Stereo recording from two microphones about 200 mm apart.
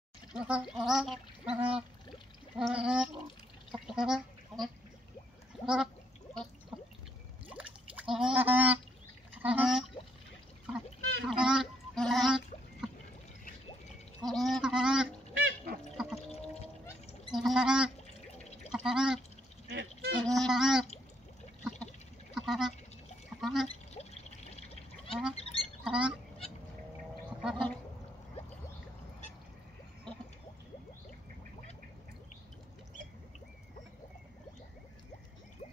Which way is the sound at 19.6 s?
65° right (ahead or behind).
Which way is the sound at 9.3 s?
5° right (ahead or behind).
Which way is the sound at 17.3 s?
Centre (ahead or behind).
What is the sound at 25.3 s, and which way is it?
Goose, 30° left (ahead or behind).